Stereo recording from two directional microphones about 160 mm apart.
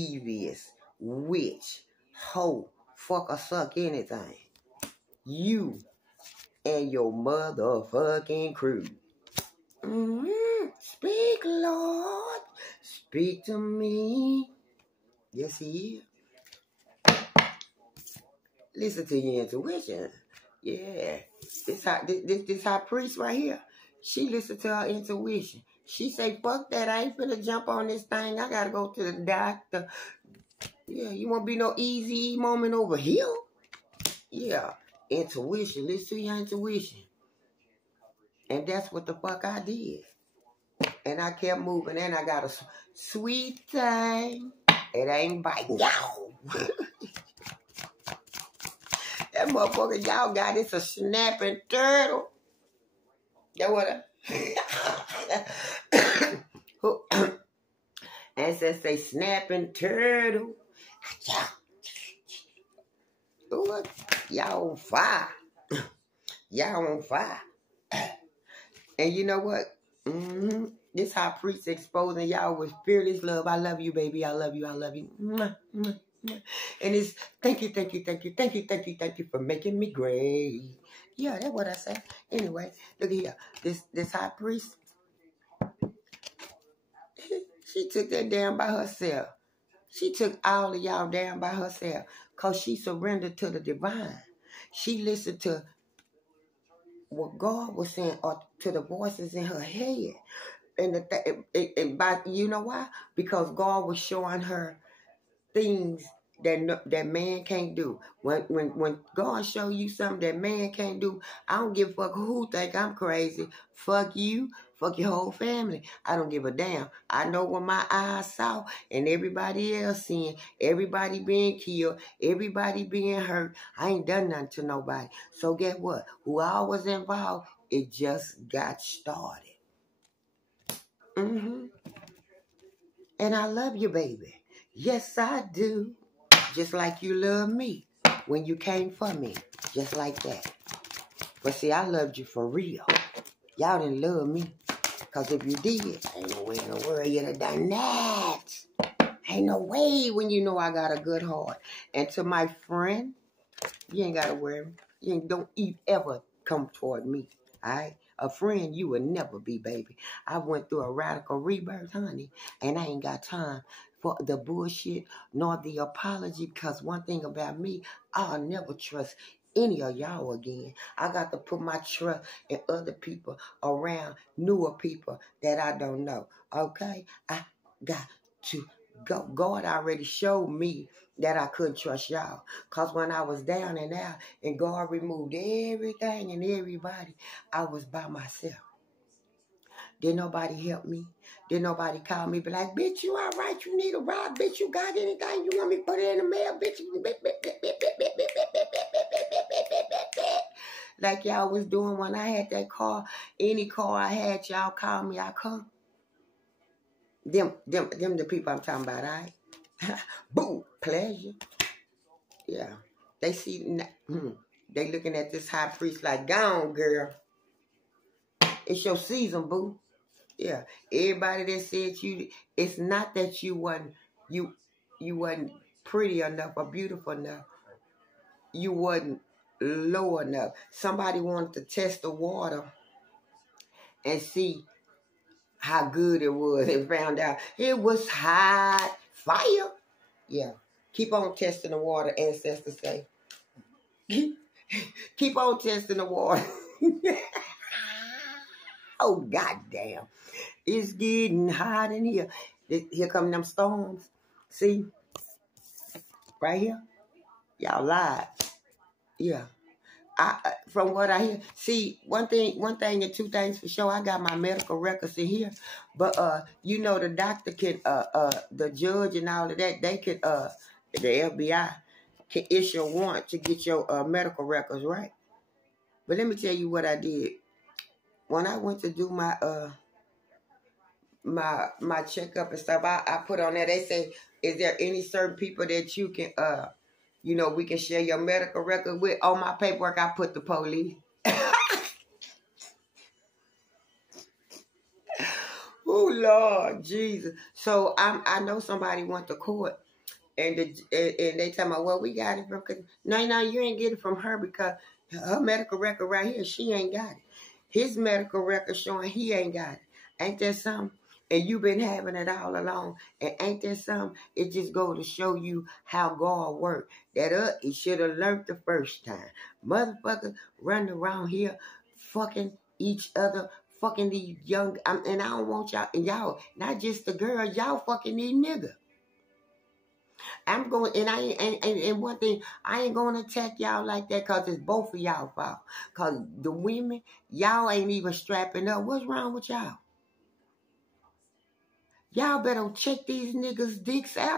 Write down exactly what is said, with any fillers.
devious, witch, hoe, fuck or suck anything. You and your motherfucking crew. Mm-hmm. Speak, Lord. Speak to me. Yes, he is. Listen to your intuition. Yeah. This how this, this, this how priest right here. She listened to her intuition. She say, fuck that. I ain't finna jump on this thing. I gotta go to the doctor. Yeah, you won't be no easy moment over here. Yeah. Intuition. Listen to your intuition. And that's what the fuck I did. And I kept moving. And I got a sweet thing. It ain't biting y'all. That motherfucker y'all got, it's a snapping turtle. That what I... Ancestors say snapping turtle. Y'all on fire. Y'all on fire. And you know what? Mm-hmm. This how priests exposing y'all with fearless love. I love you, baby. I love you. I love you. Mwah, mwah, mwah. And it's thank you, thank you, thank you, thank you, thank you, thank you for making me great. Yeah, that's what I said. Anyway, look here. This this high priest, she took that down by herself. She took all of y'all down by herself because she surrendered to the divine. She listened to what God was saying or to the voices in her head. And, the th it, it, by, you know why? Because God was showing her things that no, that man can't do. When when when God show you something that man can't do, I don't give a fuck who think I'm crazy. Fuck you. Fuck your whole family. I don't give a damn. I know what my eyes saw and everybody else seeing. Everybody being killed. Everybody being hurt. I ain't done nothing to nobody. So guess what? Who I was involved, it just got started. Mm-hmm. And I love you, baby. Yes, I do. Just like you love me when you came for me. Just like that. But see, I loved you for real. Y'all didn't love me. Because if you did, ain't no way in the world you'd have done that. Ain't no way when you know I got a good heart. And to my friend, you ain't got to worry. You ain't, don't even ever come toward me. All right? A friend you would never be, baby. I went through a radical rebirth, honey. And I ain't got time for the bullshit nor the apology. Because one thing about me, I'll never trust any of y'all again. I got to put my trust in other people around newer people that I don't know. Okay? I got to go. God already showed me that I couldn't trust y'all. Because when I was down and out and God removed everything and everybody, I was by myself. Didn't nobody help me. Didn't nobody call me, be like, bitch, you all right? You need a ride? Bitch, you got anything? You want me to put it in the mail? Bitch, like y'all was doing when I had that car. Any car I had, y'all call me, I come. Them, them, them the people I'm talking about, all right? Boo, pleasure. Yeah. They see, mm, they looking at this high priest like, gone, girl. It's your season, boo. Yeah. Everybody that said you, it's not that you wasn't, you, you wasn't pretty enough or beautiful enough. You wasn't low enough. Somebody wanted to test the water and see how good it was and found out it was hot fire. Yeah. Keep on testing the water, ancestors say. Keep on testing the water. Oh, goddamn. It's getting hot in here. Here come them storms. See? Right here. Y'all lied. Yeah. I, from what I hear, see, one thing, one thing and two things for sure, I got my medical records in here, but, uh, you know, the doctor can, uh, uh, the judge and all of that, they could, uh, the F B I can issue a warrant to get your, uh, medical records, right? But let me tell you what I did. When I went to do my, uh, my, my checkup and stuff, I, I put on there, they say, is there any certain people that you can, uh, you know, we can share your medical record with? On my paperwork, I put the police. Oh, Lord, Jesus. So I'm, I know somebody went to court, and, the, and, and they tell me, well, we got it from... No, no, you ain't get it from her because her medical record right here, she ain't got it. His medical record showing he ain't got it. Ain't that something? And you've been having it all along. And ain't that something? It just goes to show you how God works. That uh, he should have learned the first time. Motherfuckers running around here fucking each other, fucking these young, um, and I don't want y'all, and y'all, not just the girls, y'all fucking these niggas. I'm going, and I and, and, and one thing, I ain't going to attack y'all like that because it's both of y'all fault. Because the women, y'all ain't even strapping up. What's wrong with y'all? Y'all better check these niggas' dicks out.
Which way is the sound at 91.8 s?
10° left (ahead or behind).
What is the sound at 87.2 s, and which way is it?
Speech, 10° left (ahead or behind).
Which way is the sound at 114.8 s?
5° left (ahead or behind).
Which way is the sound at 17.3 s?
20° right (ahead or behind).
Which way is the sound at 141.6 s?
5° left (ahead or behind).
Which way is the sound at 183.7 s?
10° left (ahead or behind).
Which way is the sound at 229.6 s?
10° left (ahead or behind).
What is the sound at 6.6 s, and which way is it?
Mantra, 15° left (ahead or behind).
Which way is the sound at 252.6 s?
10° left (ahead or behind).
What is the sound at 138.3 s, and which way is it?
Speech, 5° left (ahead or behind).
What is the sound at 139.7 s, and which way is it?
Speech, 5° left (ahead or behind).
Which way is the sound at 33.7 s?
5° right (ahead or behind).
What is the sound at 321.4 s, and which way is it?
Speech, 10° left (ahead or behind).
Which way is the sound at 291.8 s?
15° right (ahead or behind).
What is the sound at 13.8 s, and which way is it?
Mantra, 20° left (ahead or behind).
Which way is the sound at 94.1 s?
20° left (ahead or behind).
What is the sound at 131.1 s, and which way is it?
Speech, 10° left (ahead or behind).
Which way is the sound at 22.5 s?
10° left (ahead or behind).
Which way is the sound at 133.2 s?
15° left (ahead or behind).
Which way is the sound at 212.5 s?
5° left (ahead or behind).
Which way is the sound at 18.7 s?
20° left (ahead or behind).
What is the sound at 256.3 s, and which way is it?
Speech, 10° left (ahead or behind).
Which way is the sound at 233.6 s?
10° left (ahead or behind).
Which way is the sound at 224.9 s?
10° left (ahead or behind).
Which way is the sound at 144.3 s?
15° right (ahead or behind).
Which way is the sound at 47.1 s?
10° right (ahead or behind).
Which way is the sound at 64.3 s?
5° left (ahead or behind).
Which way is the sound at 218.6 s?
10° left (ahead or behind).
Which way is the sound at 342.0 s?
10° left (ahead or behind).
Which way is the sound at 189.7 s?
10° left (ahead or behind).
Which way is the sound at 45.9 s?
10° left (ahead or behind).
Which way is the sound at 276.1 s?
15° left (ahead or behind).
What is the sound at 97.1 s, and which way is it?
Speech, 15° left (ahead or behind).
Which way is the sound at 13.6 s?
5° left (ahead or behind).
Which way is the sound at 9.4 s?
15° left (ahead or behind).